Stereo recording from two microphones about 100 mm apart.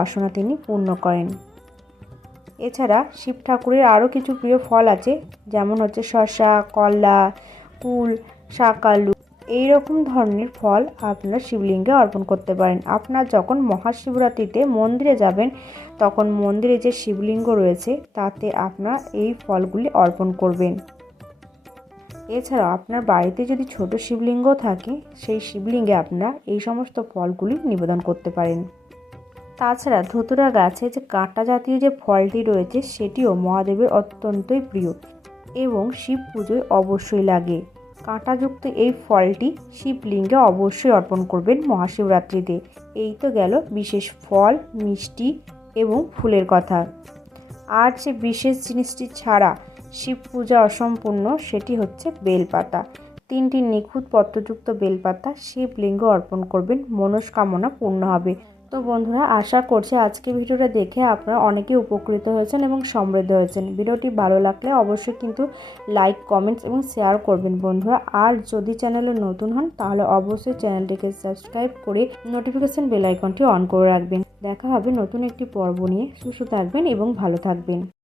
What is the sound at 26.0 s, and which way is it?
Speech, 65° right (ahead or behind).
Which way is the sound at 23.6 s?
45° right (ahead or behind).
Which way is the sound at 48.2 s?
35° right (ahead or behind).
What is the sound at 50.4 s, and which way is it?
A woman's voice, 40° right (ahead or behind).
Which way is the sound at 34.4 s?
40° right (ahead or behind).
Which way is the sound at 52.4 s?
Centre (ahead or behind).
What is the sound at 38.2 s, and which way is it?
Speech, 35° right (ahead or behind).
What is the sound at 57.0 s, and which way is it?
Speech, 45° right (ahead or behind).